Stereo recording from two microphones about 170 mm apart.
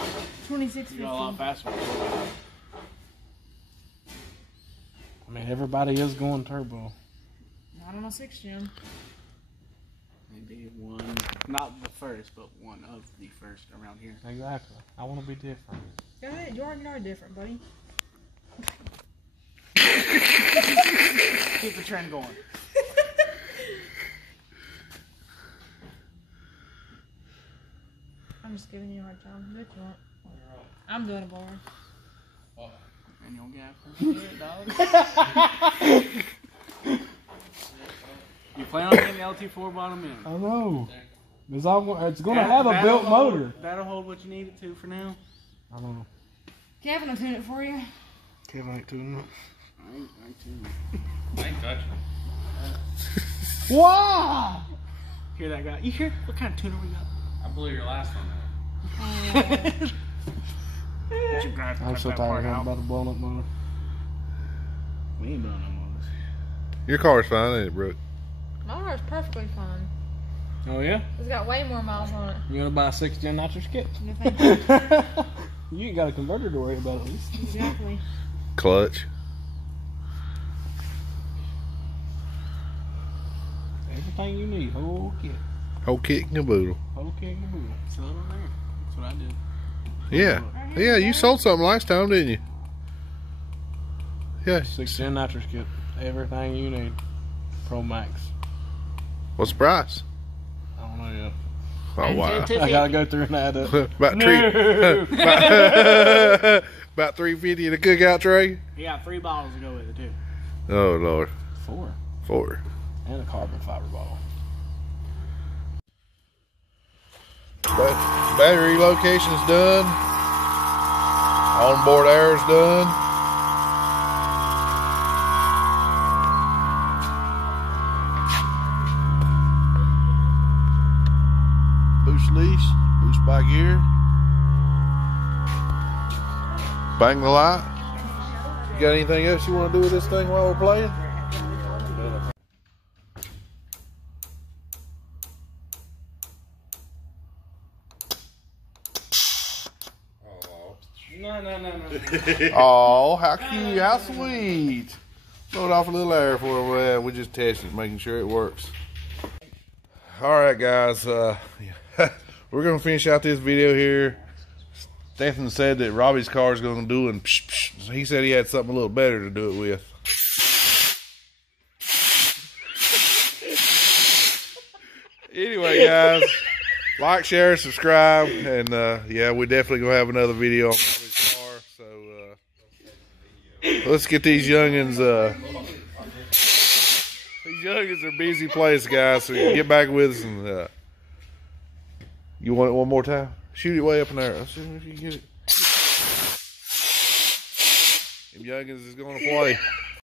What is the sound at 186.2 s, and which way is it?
Snake, 75° right (ahead or behind).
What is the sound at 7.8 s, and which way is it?
Speech, 55° left (ahead or behind).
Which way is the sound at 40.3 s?
20° right (ahead or behind).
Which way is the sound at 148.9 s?
5° left (ahead or behind).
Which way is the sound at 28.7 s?
20° left (ahead or behind).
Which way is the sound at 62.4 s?
5° right (ahead or behind).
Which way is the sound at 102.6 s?
20° right (ahead or behind).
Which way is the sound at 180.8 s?
90° right.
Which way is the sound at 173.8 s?
65° right (ahead or behind).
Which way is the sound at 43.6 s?
10° right (ahead or behind).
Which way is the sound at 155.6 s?
10° left (ahead or behind).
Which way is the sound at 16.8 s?
90° left.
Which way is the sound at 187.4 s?
5° right (ahead or behind).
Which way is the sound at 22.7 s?
45° left (ahead or behind).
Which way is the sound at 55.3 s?
5° right (ahead or behind).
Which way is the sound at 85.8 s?
5° right (ahead or behind).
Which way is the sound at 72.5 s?
90° right.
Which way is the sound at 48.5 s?
50° right (ahead or behind).